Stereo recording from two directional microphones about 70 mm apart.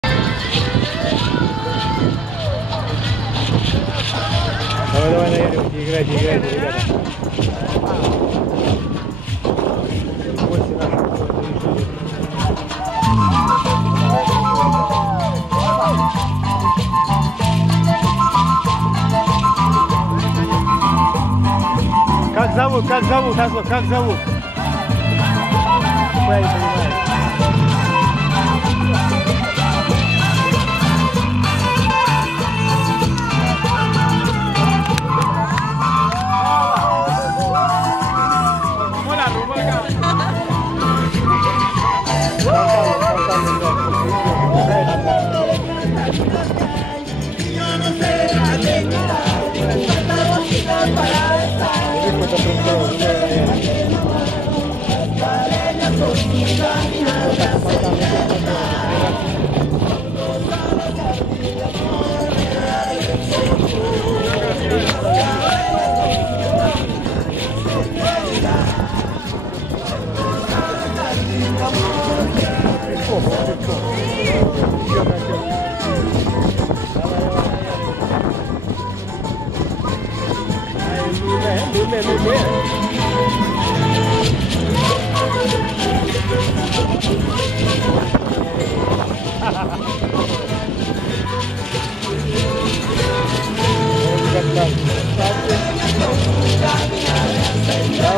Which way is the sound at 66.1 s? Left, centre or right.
Right.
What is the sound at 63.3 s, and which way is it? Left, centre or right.
Music, centre.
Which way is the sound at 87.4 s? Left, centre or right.
Centre.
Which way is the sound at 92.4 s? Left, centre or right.
Centre.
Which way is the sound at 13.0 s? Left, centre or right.
Centre.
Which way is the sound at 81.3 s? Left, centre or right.
Right.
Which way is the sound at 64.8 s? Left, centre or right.
Centre.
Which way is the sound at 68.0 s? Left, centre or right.
Right.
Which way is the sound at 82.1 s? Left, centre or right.
Centre.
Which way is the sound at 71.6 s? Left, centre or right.
Right.